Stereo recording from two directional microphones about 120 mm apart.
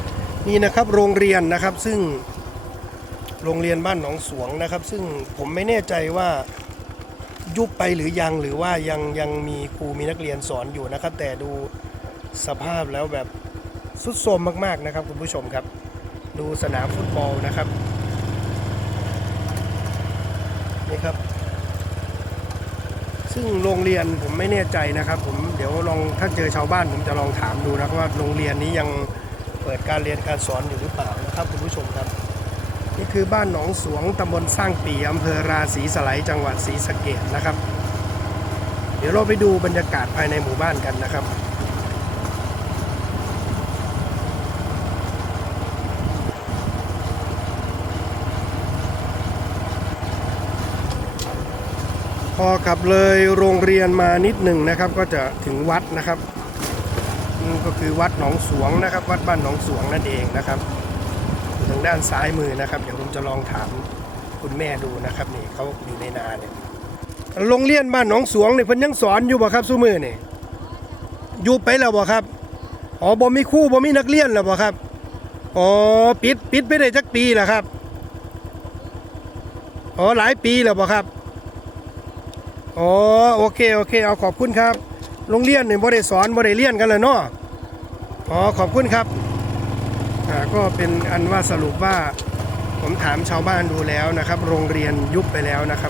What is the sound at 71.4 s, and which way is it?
Speech, 5° left (ahead or behind).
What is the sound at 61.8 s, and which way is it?
Speech, 5° left (ahead or behind).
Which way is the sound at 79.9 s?
5° left (ahead or behind).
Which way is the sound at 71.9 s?
5° left (ahead or behind).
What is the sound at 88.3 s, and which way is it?
Speech, centre (ahead or behind).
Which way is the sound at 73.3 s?
20° left (ahead or behind).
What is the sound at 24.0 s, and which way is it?
Speech, 15° left (ahead or behind).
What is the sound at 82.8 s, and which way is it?
Speech, 10° left (ahead or behind).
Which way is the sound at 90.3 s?
15° left (ahead or behind).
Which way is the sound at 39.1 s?
10° left (ahead or behind).